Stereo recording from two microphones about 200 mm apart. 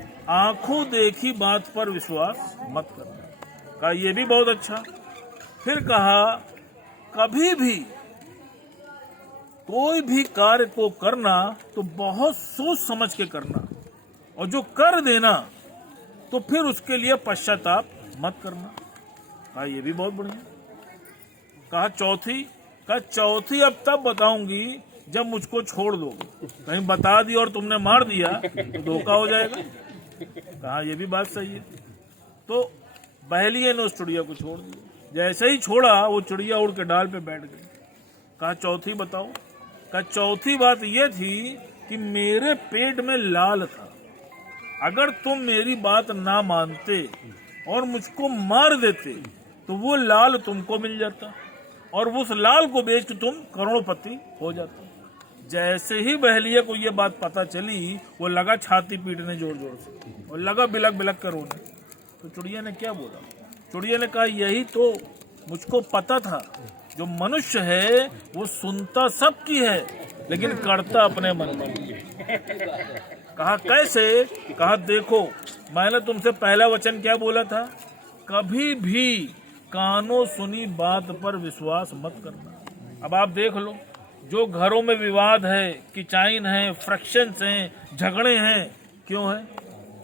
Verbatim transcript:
आंखों देखी बात पर विश्वास मत करना। कहा ये भी बहुत अच्छा। फिर कहा कभी भी कोई भी कार्य को करना तो बहुत सोच समझ के करना, और जो कर देना तो फिर उसके लिए पश्चाताप मत करना। कहा ये भी बहुत बढ़िया। कहा चौथी, कहा चौथी अब तब बताऊंगी जब मुझको छोड़ दोगे। कहीं बता दी और तुमने मार दिया तो धोखा हो जाएगा। कहा ये भी बात सही है। तो बहेलिए ने उस चिड़िया को छोड़ दिया। जैसे ही छोड़ा वो चिड़िया उड़ के डाल पे बैठ गई। कहा चौथी बताओ। कहा चौथी बात ये थी कि मेरे पेट में लाल था, अगर तुम मेरी बात ना मानते और मुझको मार देते तो वो लाल तुमको मिल जाता और उस लाल को बेच के तुम करोड़पति हो जाते। जैसे ही बहेलिया को ये बात पता चली वो लगा छाती पीटने जोर जोर से और लगा बिलक बिलक कर रोने। तो चिड़िया ने क्या बोला? चिड़िया ने कहा यही तो मुझको पता था, जो मनुष्य है वो सुनता सबकी है लेकिन करता अपने मन में। कहा कैसे? कहा देखो मैंने तुमसे पहला वचन क्या बोला था, कभी भी कानों सुनी बात पर विश्वास मत करना। अब आप देख लो, जो घरों में विवाद है, किचाइन है, फ्रैक्शंस हैं, झगड़े हैं, क्यों है?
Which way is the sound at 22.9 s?
15° left (ahead or behind).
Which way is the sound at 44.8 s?
15° left (ahead or behind).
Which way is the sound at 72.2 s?
40° left (ahead or behind).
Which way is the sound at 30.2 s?
40° left (ahead or behind).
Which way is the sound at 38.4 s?
15° left (ahead or behind).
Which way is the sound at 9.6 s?
15° left (ahead or behind).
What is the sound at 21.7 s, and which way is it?
Speech, 15° left (ahead or behind).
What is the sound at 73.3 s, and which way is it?
A man's voice, 15° left (ahead or behind).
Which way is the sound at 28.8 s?
15° left (ahead or behind).